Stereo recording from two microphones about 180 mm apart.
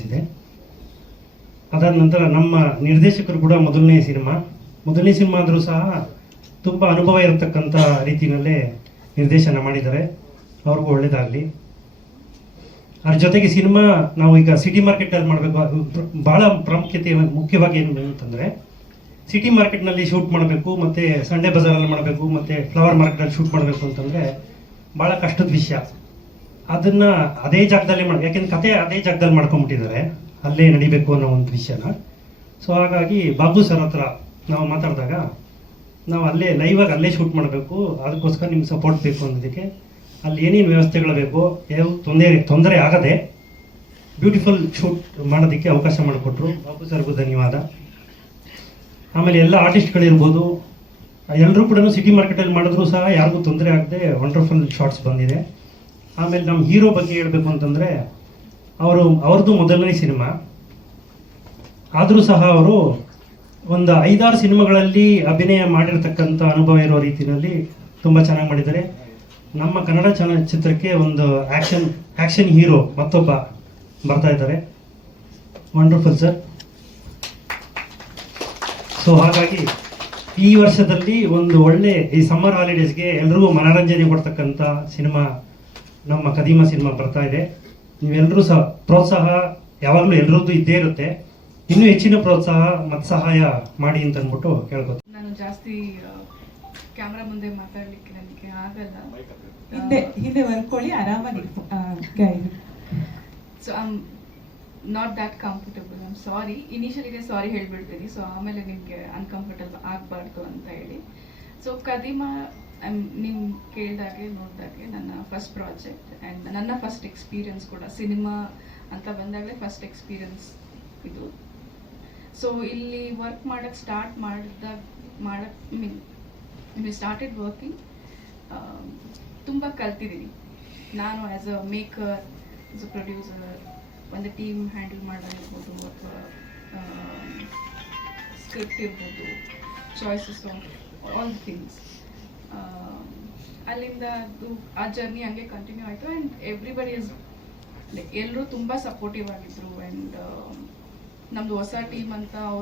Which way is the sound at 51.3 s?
60° right (ahead or behind).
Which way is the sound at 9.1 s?
60° right (ahead or behind).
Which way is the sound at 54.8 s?
50° right (ahead or behind).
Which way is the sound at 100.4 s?
70° right (ahead or behind).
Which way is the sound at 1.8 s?
60° right (ahead or behind).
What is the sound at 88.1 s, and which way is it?
Speech, 60° right (ahead or behind).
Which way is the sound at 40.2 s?
60° right (ahead or behind).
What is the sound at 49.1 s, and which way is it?
A man's voice, 60° right (ahead or behind).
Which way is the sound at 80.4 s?
60° right (ahead or behind).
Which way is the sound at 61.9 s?
65° right (ahead or behind).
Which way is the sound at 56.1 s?
60° right (ahead or behind).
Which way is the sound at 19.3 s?
60° right (ahead or behind).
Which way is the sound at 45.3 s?
55° right (ahead or behind).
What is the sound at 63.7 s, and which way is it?
A man's voice, 55° right (ahead or behind).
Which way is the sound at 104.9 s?
70° right (ahead or behind).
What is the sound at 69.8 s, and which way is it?
Speech, 55° right (ahead or behind).